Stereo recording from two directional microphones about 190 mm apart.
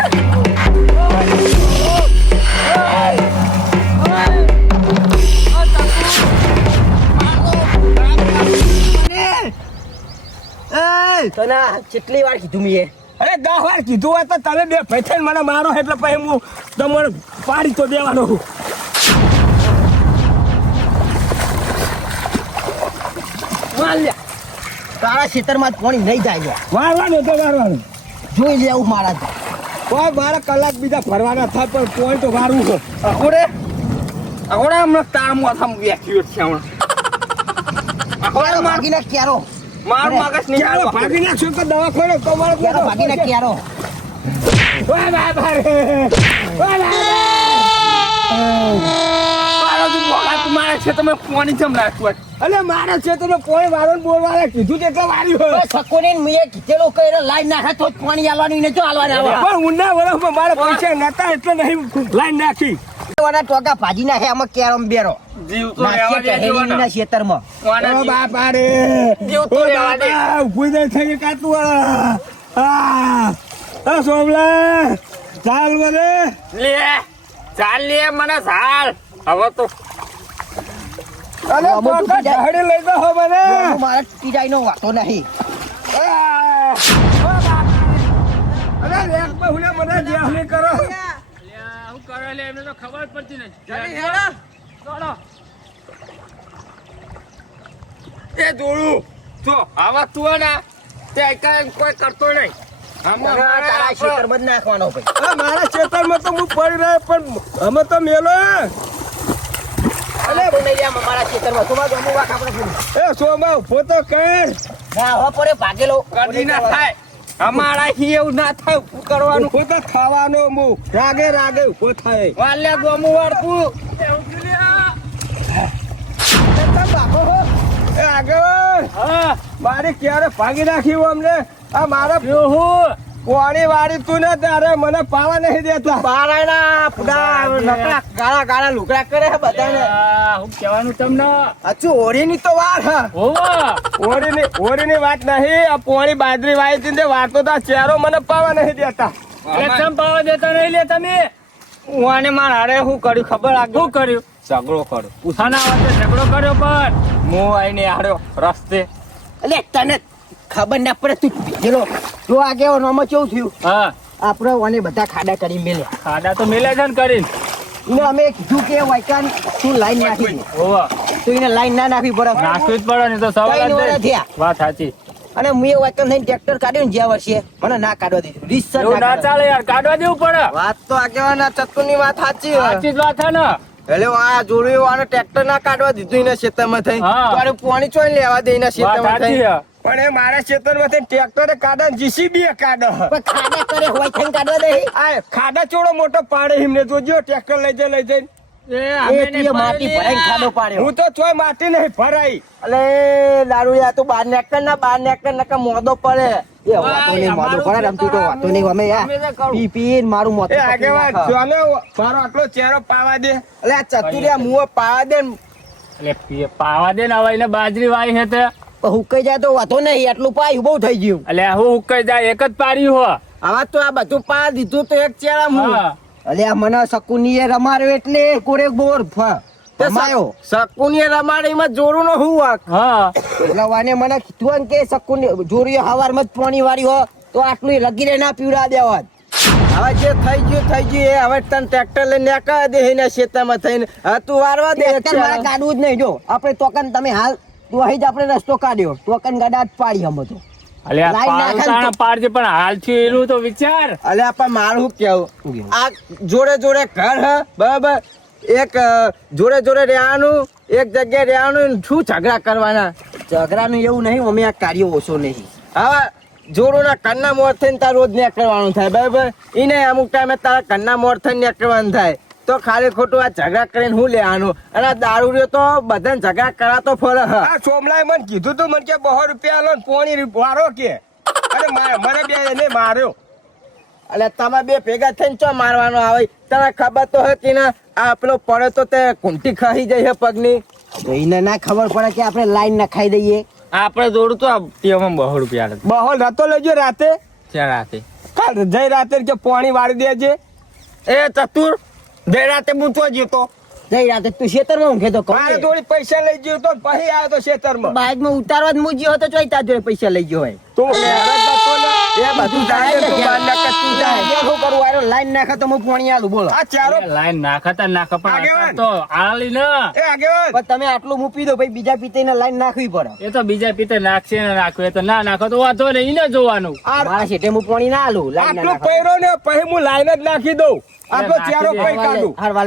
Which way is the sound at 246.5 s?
15° right (ahead or behind).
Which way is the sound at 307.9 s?
Centre (ahead or behind).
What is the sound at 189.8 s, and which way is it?
Speech, 60° right (ahead or behind).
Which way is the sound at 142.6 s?
5° right (ahead or behind).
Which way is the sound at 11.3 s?
15° right (ahead or behind).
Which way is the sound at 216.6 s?
Centre (ahead or behind).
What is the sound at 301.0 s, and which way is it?
Speech, centre (ahead or behind).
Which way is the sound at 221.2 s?
5° left (ahead or behind).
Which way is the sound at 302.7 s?
15° right (ahead or behind).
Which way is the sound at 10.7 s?
15° left (ahead or behind).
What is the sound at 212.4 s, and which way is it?
Speech, 65° right (ahead or behind).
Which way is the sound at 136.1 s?
5° right (ahead or behind).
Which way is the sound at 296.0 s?
15° right (ahead or behind).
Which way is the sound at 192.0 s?
65° right (ahead or behind).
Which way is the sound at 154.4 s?
10° right (ahead or behind).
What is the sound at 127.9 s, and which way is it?
Vehicle, 70° right (ahead or behind).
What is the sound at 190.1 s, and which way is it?
Speech, 60° right (ahead or behind).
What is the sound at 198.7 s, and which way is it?
Speech, centre (ahead or behind).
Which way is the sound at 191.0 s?
40° right (ahead or behind).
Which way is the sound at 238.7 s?
Centre (ahead or behind).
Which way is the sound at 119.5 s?
55° right (ahead or behind).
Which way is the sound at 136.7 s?
10° left (ahead or behind).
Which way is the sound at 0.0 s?
Centre (ahead or behind).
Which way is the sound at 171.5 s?
Centre (ahead or behind).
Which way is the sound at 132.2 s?
Centre (ahead or behind).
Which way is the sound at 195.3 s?
60° right (ahead or behind).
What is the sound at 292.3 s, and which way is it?
Speech, 5° right (ahead or behind).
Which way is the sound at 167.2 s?
40° right (ahead or behind).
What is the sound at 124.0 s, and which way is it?
Boat, 50° left (ahead or behind).